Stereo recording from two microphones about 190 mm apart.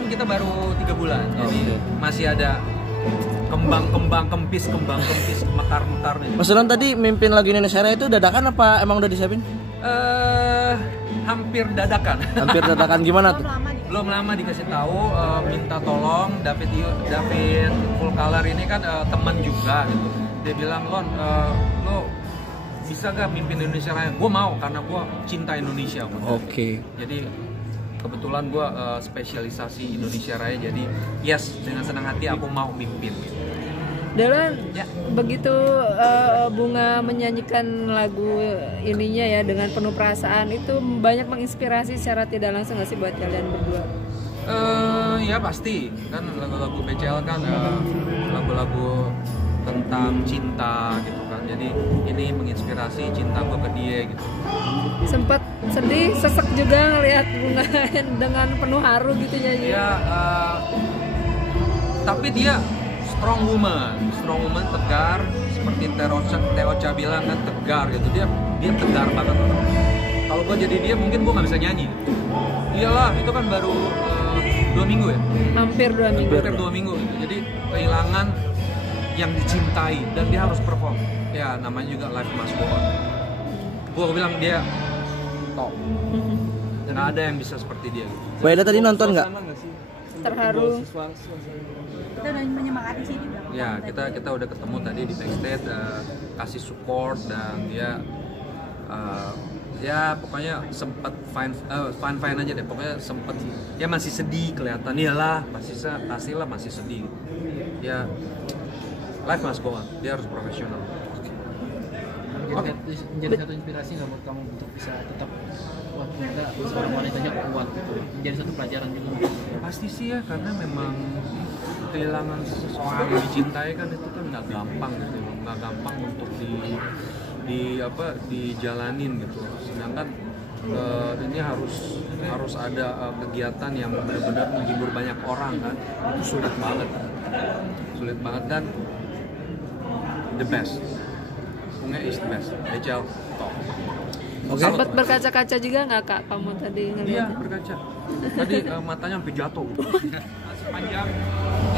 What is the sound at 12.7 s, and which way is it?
Speech, 25° right (ahead or behind).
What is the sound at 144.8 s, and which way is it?
A woman's voice, 35° left (ahead or behind).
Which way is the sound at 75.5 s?
35° left (ahead or behind).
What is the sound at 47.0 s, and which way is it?
Speech, 5° left (ahead or behind).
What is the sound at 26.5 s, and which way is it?
A man's voice, 30° right (ahead or behind).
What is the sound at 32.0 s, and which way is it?
Speech, 5° left (ahead or behind).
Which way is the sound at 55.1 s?
35° left (ahead or behind).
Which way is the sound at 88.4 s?
25° right (ahead or behind).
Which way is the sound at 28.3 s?
10° left (ahead or behind).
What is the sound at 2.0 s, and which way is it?
Speech, 5° left (ahead or behind).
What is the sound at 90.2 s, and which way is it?
A woman's voice, 30° left (ahead or behind).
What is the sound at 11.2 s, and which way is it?
Speech, 5° left (ahead or behind).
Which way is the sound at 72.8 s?
5° left (ahead or behind).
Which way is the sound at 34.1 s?
35° left (ahead or behind).